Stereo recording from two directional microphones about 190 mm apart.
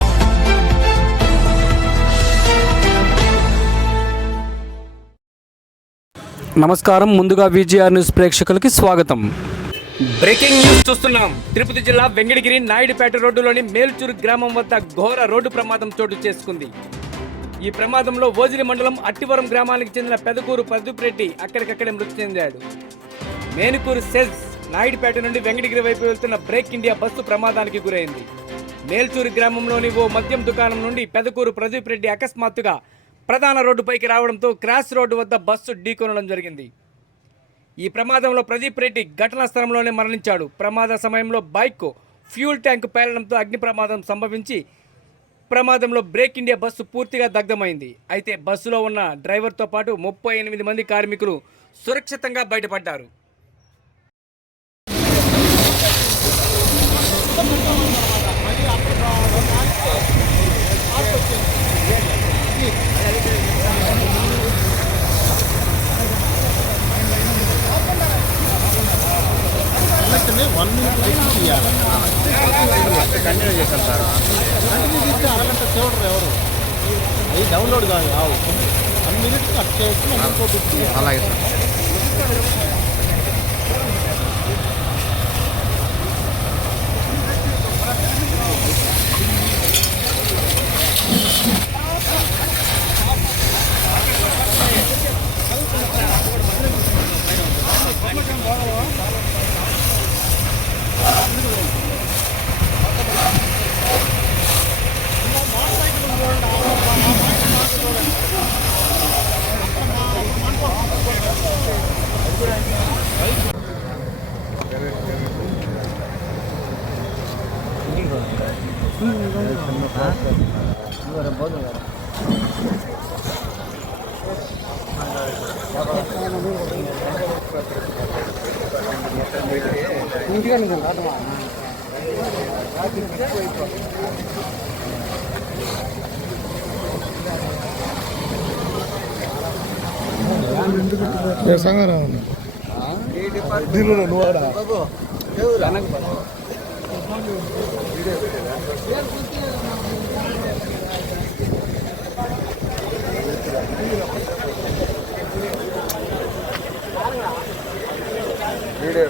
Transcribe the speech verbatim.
నమస్కారం. ముందుగా VGR news ప్రేక్షకులకి స్వాగతం. బ్రేకింగ్ న్యూస్ చూస్తున్నాం. తిరుపతి జిల్లా వెంకటగిరి నాయుడుపేట రోడ్డులోని మేల్చూరు గ్రామం వద్ద ఘోర రోడ్డు ప్రమాదం చోటు చేసుకుంది. ఈ ప్రమాదంలో ఓజిలి మండలం అట్టివరం గ్రామానికి చెందిన పెదకూరు పద్దుపురెడ్డి అక్కడికక్కడే మృతి చెందాడు. మేనుకూరు సెజ్ నాయుడుపేట నుండి వెంకటగిరి వైపు వెళ్తున్న బ్రేక్ ఇండియా బస్సు ప్రమాదానికి గురైంది. మేల్చూరు గ్రామంలోని ఓ మద్యం దుకాణం నుండి పెదకూరు పద్దుపురెడ్డి అకస్మాత్తుగా ప్రధాన రోడ్డుపైకి రావడంతో క్రాస్ రోడ్డు వద్ద బస్సు ఢీకొనడం జరిగింది. ఈ ప్రమాదంలో ప్రదీప్ రెడ్డి ఘటనా స్థలంలోనే మరణించాడు. ప్రమాద సమయంలో బైక్ ఫ్యూల్ ట్యాంకు పేలడంతో అగ్ని ప్రమాదం సంభవించి ప్రమాదంలో బ్రేక్ ఇండియా బస్సు పూర్తిగా దగ్ధమైంది. అయితే బస్సులో ఉన్న డ్రైవర్తో పాటు ముప్పై ఎనిమిది మంది కార్మికులు సురక్షితంగా బయటపడ్డారు. వన్ మినిట్ కంటిన్యూ చేశాను సార్. కంటిన్యూ చేస్తే అరగంట చూడరు ఎవరు, అది డౌన్లోడ్ కాదు. వన్ మినిట్ కట్ చేసి అలాగే సార్. వీడియో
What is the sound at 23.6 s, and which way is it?
Speech, 35° right (ahead or behind).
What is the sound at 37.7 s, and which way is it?
Speech, 40° right (ahead or behind).